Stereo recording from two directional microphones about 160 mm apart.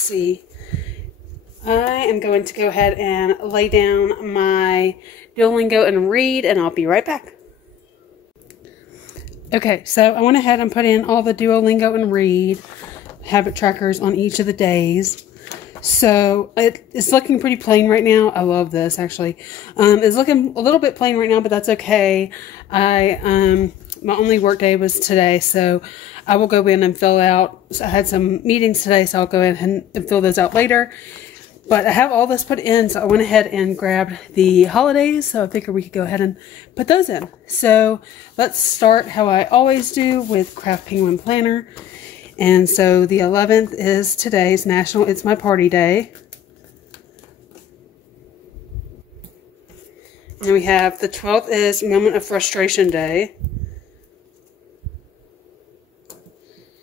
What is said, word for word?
see. I am going to go ahead and lay down my Duolingo and read, and I'll be right back. Okay, so I went ahead and put in all the Duolingo and read habit trackers on each of the days. So it, it's looking pretty plain right now. I love this, actually. Um, it's looking a little bit plain right now, but that's okay. I um, my only work day was today, so I will go in and fill out. So I had some meetings today, so I'll go in and, and fill those out later. But I have all this put in, so I went ahead and grabbed the holidays, so I figured we could go ahead and put those in. So let's start how I always do with Craft Penguin Planner. And so the eleventh is today's National It's My Party Day. And we have the twelfth is Moment of Frustration Day.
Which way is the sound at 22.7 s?
35° left (ahead or behind).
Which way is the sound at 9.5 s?
20° left (ahead or behind).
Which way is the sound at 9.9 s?
35° left (ahead or behind).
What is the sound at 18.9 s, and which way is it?
Speech, 15° left (ahead or behind).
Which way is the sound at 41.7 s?
10° left (ahead or behind).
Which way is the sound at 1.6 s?
45° left (ahead or behind).